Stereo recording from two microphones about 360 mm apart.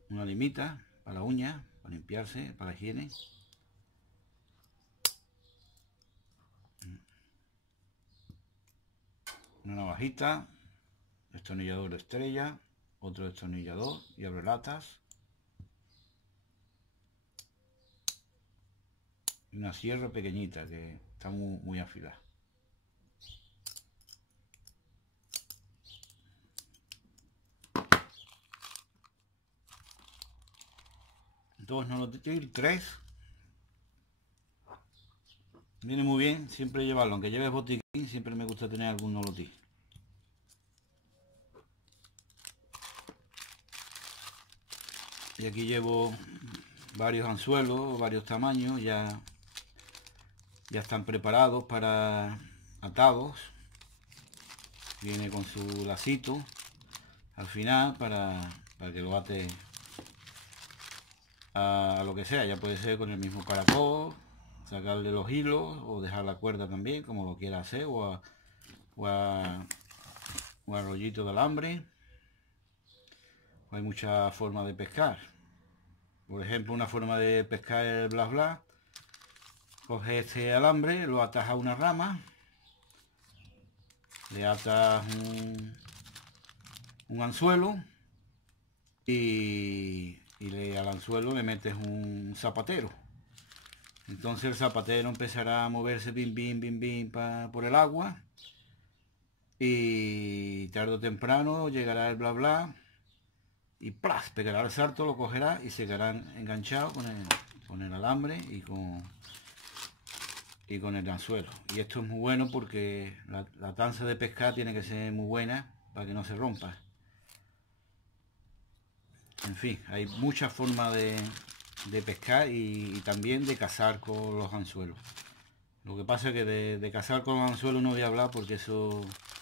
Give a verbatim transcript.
Una limita para la uña, para limpiarse, para la higiene. Una navajita, destornillador de estrella, otro destornillador y abre latas. Y una sierra pequeñita que está muy, muy afilada. Dos nolotil, tres. Viene muy bien siempre llevarlo, aunque lleves botiquín, siempre me gusta tener algún nolotil. Y aquí llevo varios anzuelos, varios tamaños, ya, ya están preparados para atados. Viene con su lacito al final para, para que lo ate a lo que sea. Ya puede ser con el mismo caracol, sacarle los hilos o dejar la cuerda también, como lo quiera hacer, o a, o a, o a rollito de alambre. Hay muchas formas de pescar. Por ejemplo, una forma de pescar el blas blas. Coges este alambre, lo atas a una rama, le atas un, un anzuelo y, y le, al anzuelo le metes un zapatero. Entonces el zapatero empezará a moverse bim bim bim bim pa, por el agua, y tarde o temprano llegará el bla bla y ¡plas! Pegará el salto, lo cogerá y se quedarán enganchados con el, con el alambre y con, y con el anzuelo. Y esto es muy bueno porque la, la tanza de pescar tiene que ser muy buena para que no se rompa. En fin, hay muchas formas de, de pescar y, y también de cazar con los anzuelos. Lo que pasa es que de, de cazar con los anzuelos no voy a hablar porque eso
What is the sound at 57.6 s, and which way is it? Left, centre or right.
Speech, centre.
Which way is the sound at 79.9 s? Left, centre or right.
Left.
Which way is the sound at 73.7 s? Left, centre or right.
Centre.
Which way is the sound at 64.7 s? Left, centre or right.
Centre.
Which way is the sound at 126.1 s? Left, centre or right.
Centre.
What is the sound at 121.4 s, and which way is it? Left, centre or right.
Crumpling, centre.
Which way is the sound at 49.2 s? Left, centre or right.
Centre.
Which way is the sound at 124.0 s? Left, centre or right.
Left.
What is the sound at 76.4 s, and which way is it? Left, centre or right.
Speech, centre.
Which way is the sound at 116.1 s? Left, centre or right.
Centre.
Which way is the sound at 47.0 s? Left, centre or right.
Centre.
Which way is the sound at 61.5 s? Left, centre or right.
Centre.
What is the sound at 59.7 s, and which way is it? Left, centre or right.
Crumpling, centre.